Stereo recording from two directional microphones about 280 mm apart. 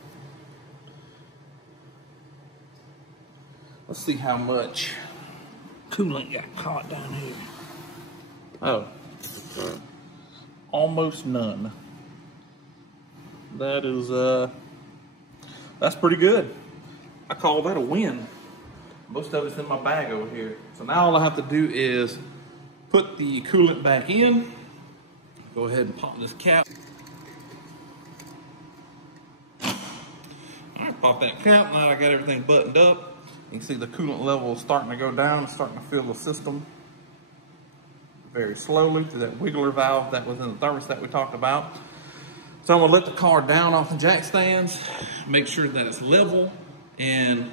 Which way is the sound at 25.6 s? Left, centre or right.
Centre.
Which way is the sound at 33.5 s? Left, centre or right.
Centre.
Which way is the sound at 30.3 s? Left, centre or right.
Right.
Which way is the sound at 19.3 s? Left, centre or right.
Centre.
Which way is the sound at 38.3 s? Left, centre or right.
Centre.